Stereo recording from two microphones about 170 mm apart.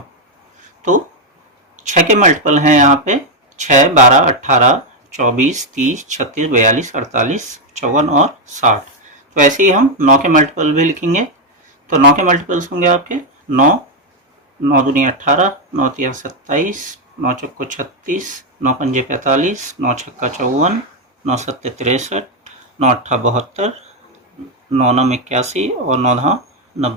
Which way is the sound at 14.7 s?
50° right (ahead or behind).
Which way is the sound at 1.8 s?
45° right (ahead or behind).